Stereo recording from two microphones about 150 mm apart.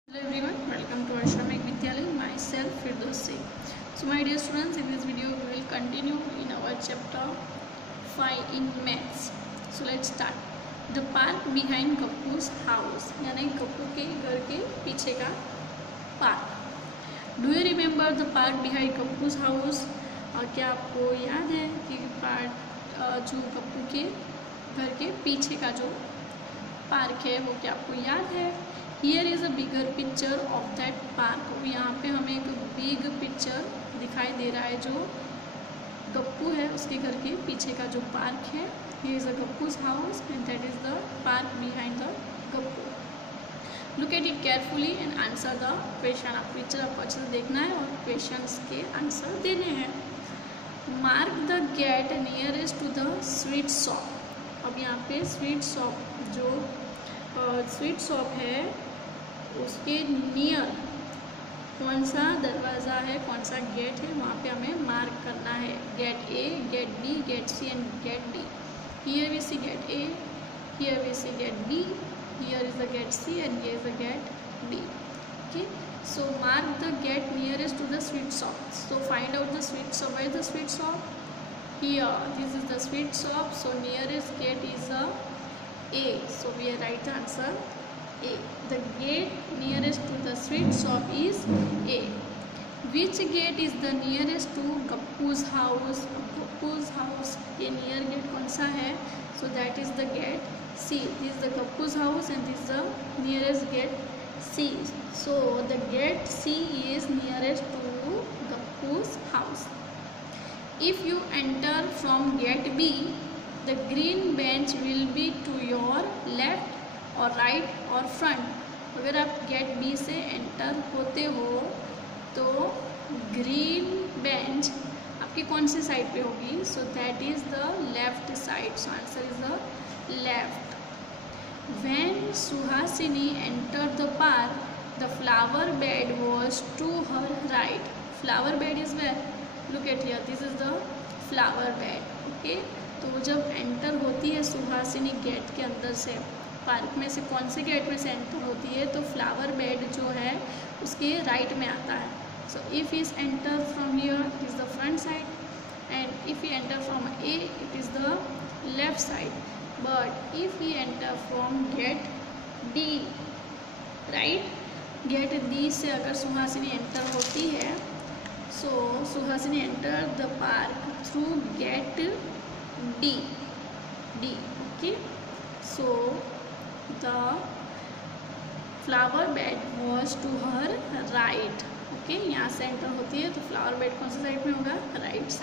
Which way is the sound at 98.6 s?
90° left.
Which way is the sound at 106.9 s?
70° left (ahead or behind).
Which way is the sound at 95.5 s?
90° left.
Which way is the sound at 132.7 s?
90° left.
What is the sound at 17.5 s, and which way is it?
A woman's voice, 90° left.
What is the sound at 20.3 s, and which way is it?
A woman's voice, 90° left.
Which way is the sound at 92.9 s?
90° left.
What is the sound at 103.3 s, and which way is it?
A woman's voice, 90° left.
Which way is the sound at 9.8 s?
90° left.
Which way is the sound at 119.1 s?
90° left.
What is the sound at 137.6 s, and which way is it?
A woman's voice, 90° left.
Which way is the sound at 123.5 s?
90° left.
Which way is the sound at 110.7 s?
90° left.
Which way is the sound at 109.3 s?
90° left.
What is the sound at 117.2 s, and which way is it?
A woman's voice, 90° left.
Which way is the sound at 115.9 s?
90° left.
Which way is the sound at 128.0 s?
90° left.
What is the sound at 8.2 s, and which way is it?
A woman's voice, 90° left.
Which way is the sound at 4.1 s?
90° left.